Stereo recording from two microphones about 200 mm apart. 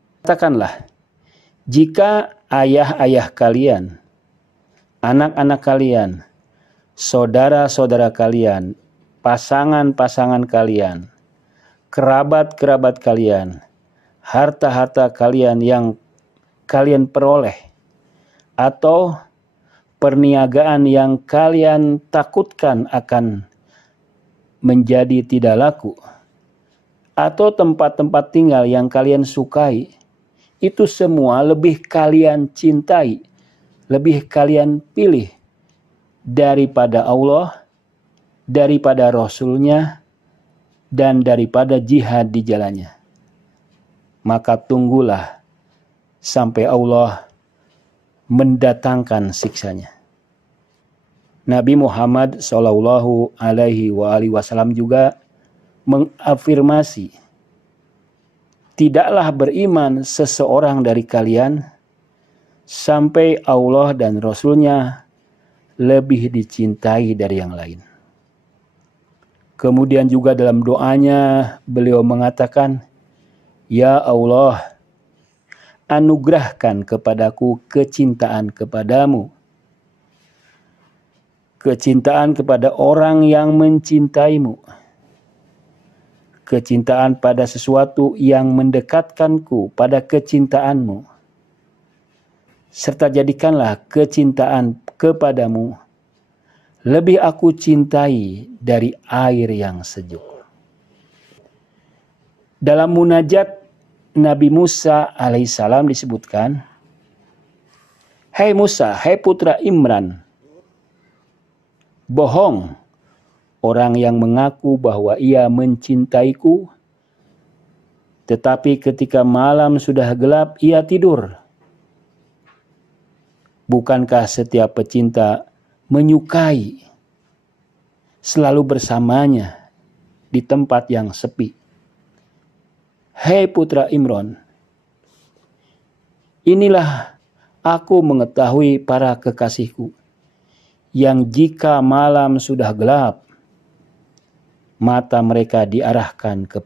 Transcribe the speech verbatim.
Katakanlah, jika ayah-ayah kalian, anak-anak kalian, saudara-saudara kalian, pasangan-pasangan kalian, kerabat-kerabat kalian, harta-harta kalian yang kalian peroleh, atau perniagaan yang kalian takutkan akan menjadi tidak laku, atau tempat-tempat tinggal yang kalian sukai, itu semua lebih kalian cintai, lebih kalian pilih daripada Allah, daripada Rasul-Nya, dan daripada jihad di jalannya. Maka tunggulah sampai Allah mendatangkan siksanya. Nabi Muhammad shallallahu alaihi wasallam juga mengafirmasi, tidaklah beriman seseorang dari kalian sampai Allah dan Rasul-Nya lebih dicintai dari yang lain. Kemudian juga dalam doanya beliau mengatakan, Ya Allah, anugerahkan kepadaku kecintaan kepadamu, kecintaan kepada orang yang mencintaimu, kecintaan pada sesuatu yang mendekatkanku pada kecintaanmu, serta jadikanlah kecintaan kepadamu lebih aku cintai dari air yang sejuk. Dalam munajat Nabi Musa alaihissalam disebutkan, Hai Musa, hai putra Imran, bohong orang yang mengaku bahwa ia mencintaiku, tetapi ketika malam sudah gelap ia tidur. Bukankah setiap pecinta menyukai selalu bersamanya di tempat yang sepi? Hai putra Imran, inilah aku mengetahui para kekasihku, yang jika malam sudah gelap, mata mereka diarahkan ke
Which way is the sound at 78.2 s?
5° left (ahead or behind).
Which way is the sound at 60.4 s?
5° left (ahead or behind).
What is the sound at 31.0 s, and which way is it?
Speech, 5° left (ahead or behind).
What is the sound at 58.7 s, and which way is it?
Speech, 5° left (ahead or behind).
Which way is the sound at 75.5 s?
Centre (ahead or behind).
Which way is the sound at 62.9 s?
5° left (ahead or behind).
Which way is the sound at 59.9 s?
20° left (ahead or behind).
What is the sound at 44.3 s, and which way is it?
Speech, centre (ahead or behind).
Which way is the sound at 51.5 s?
5° left (ahead or behind).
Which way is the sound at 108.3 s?
Centre (ahead or behind).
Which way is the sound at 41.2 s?
Centre (ahead or behind).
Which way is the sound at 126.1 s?
5° left (ahead or behind).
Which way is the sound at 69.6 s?
5° left (ahead or behind).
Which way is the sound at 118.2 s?
5° left (ahead or behind).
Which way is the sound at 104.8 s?
Centre (ahead or behind).